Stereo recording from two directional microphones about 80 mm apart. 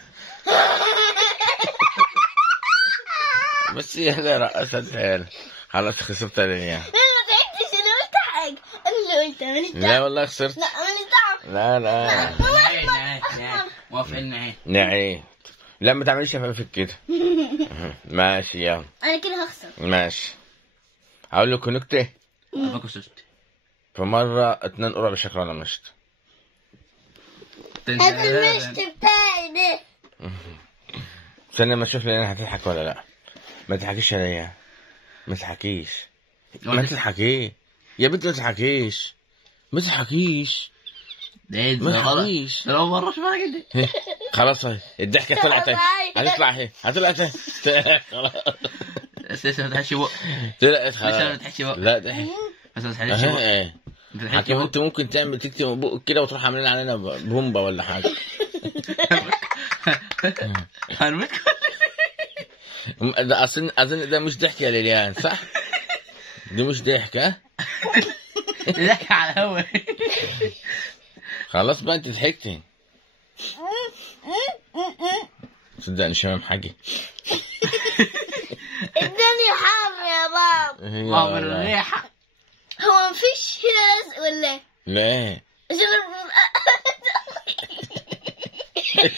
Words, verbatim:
بس يلا رقصت هلا خلص خسرت عليها. لا والله خسرت. لا ماني دعوة. لا لا موافقين معي. نعيد. لا ما تعمليش شفافك كده. ماشي يلا. انا كده هخسر. ماشي. هقول لكم نكتة. اباكو سوست. في مرة اتنين قرع بشكرانة مشت. هذا المشت بتاعي ده. استنى ما اشوف انا هتضحك ولا لا. ما تضحكيش عليا. ما تضحكيش. ما تضحكيش. يا بنت ما تضحكيش. ما تضحكيش. ما تضحكيش. لو مرة شوفها كده. خلاص هاي الضحكة طلعت اهي. هتطلع اهي. هتطلع اهي. خلاص. اساسا ما تضحكش بق. طلعت خلاص. ما تضحكش بق. لا ضحك. بس ما تضحكش بق. ايه. حكيم انت ممكن تعمل تكتم بقك كده وتروح عاملين علينا بومبا ولا حاجة. هرمك. ده اصل اظن ده مش ضحك يا ليليان صح؟ دي مش ضحك ها؟ ضحك على الهوا. خلاص بقى انت ضحكتي. صدقني شمام حاجة. الدنيا حر يا بابا. بابا الريحة. هو مفيش رزق ولا ايه؟ لا.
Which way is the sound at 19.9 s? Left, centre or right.
Centre.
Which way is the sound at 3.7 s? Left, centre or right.
Centre.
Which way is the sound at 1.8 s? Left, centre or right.
Centre.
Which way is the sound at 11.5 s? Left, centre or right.
Right.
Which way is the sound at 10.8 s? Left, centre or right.
Left.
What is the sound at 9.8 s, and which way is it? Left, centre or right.
Speech, centre.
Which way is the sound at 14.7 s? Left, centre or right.
Left.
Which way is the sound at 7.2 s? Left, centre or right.
Left.